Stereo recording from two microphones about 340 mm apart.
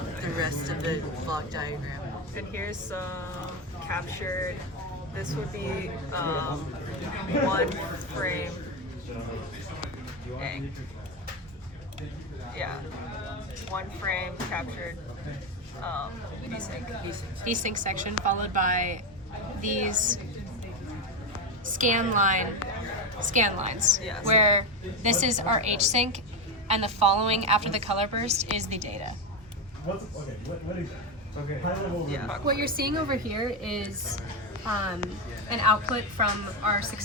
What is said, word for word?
the rest of the block diagram. And here's some captured. This would be um, one frame. Dang. Yeah, one frame captured. Um, desync. Desync section followed by these scan line scan lines, yes. Where this is our H sync, and the following after the color burst is the data. What's, okay, what, what is that? Okay. Yeah. What you're seeing over here is um, an output from our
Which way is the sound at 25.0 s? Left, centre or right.
Right.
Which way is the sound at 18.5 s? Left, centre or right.
Right.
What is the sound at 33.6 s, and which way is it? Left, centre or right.
A woman's voice, centre.